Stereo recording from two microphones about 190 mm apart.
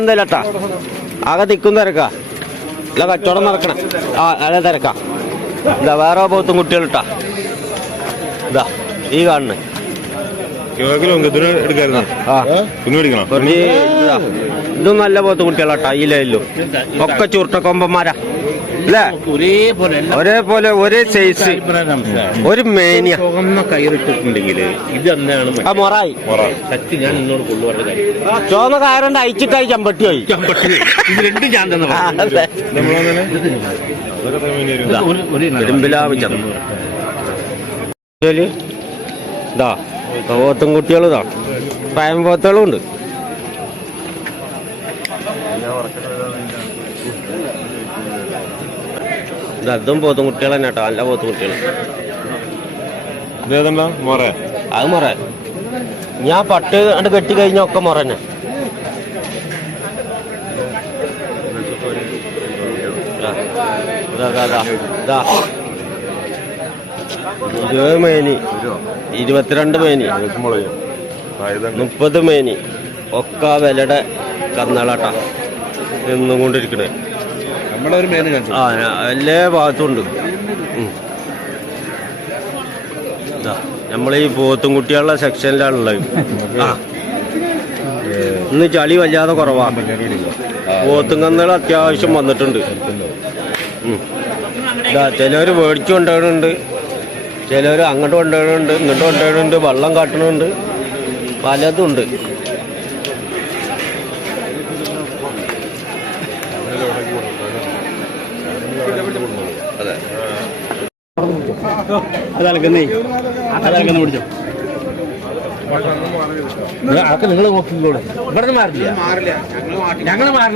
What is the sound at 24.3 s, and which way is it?
Speech, 90° left.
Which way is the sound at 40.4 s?
Centre (ahead or behind).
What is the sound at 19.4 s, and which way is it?
A man's voice, 90° left.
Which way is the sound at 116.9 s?
65° left (ahead or behind).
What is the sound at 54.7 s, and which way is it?
Speech, 5° left (ahead or behind).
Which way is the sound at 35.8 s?
5° left (ahead or behind).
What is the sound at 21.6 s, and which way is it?
Speech, 80° left.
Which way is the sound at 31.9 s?
20° left (ahead or behind).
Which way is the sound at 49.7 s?
Centre (ahead or behind).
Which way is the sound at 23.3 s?
65° left (ahead or behind).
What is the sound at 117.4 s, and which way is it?
Speech, 45° left (ahead or behind).